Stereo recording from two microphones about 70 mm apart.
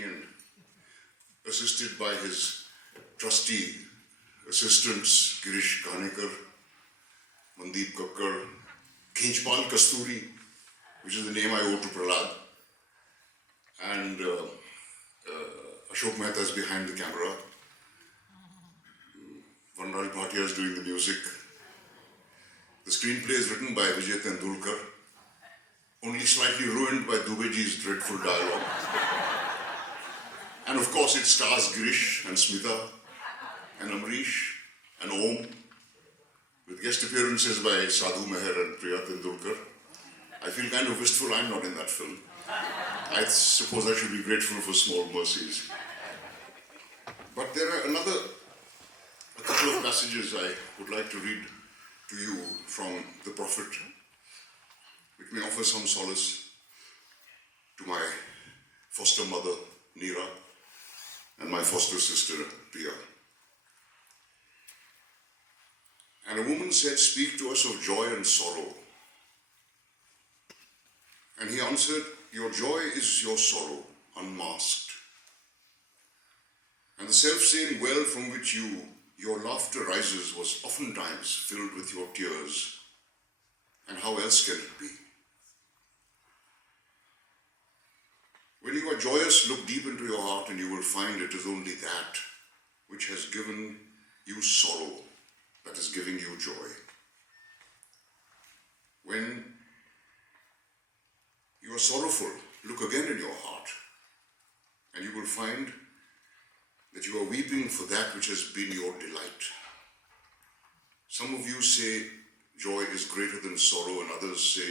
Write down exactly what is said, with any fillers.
assisted by his trusty assistants Girish Kanekar, Mandeep Kakkar, Khinchpal Kasturi, which is the name I owe to Prahlad, and uh, uh, Ashok Mehta is behind the camera. Vanraj Bhatia is doing the music. The screenplay is written by Vijay Tendulkar, only slightly ruined by Dubeji's dreadful dialogue. And of course it stars Girish and Smita and Amrish and Om, with guest appearances by Sadhu Meher and Priya Tendulkar. I feel kind of wistful I'm not in that film. I suppose I should be grateful for small mercies. But there are another, a couple of passages I would like to read to you from the Prophet, which may offer some solace to my foster mother, Neera, and my foster sister, Priya. And a woman said, "Speak to us of joy and sorrow." And he answered, "Your joy is your sorrow, unmasked. And the self-same well from which you, your laughter rises was oftentimes filled with your tears. And how else can it be? When you are joyous, look deep into your heart and you will find it is only that which has given you sorrow that is giving you joy. When you are sorrowful, look again in your heart and you will find that you are weeping for that which has been your delight. Some of you say joy is greater than sorrow, and others say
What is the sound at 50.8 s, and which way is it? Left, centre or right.
Speech, centre.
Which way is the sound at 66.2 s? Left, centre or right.
Centre.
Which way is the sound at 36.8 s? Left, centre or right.
Centre.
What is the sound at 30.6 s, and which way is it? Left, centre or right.
A man's voice, centre.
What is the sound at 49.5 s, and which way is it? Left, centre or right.
Chuckle, centre.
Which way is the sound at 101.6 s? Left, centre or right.
Centre.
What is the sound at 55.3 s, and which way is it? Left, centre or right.
Speech, centre.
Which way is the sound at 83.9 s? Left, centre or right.
Centre.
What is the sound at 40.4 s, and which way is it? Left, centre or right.
Speech, centre.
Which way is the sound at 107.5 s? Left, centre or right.
Centre.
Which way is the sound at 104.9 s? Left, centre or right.
Centre.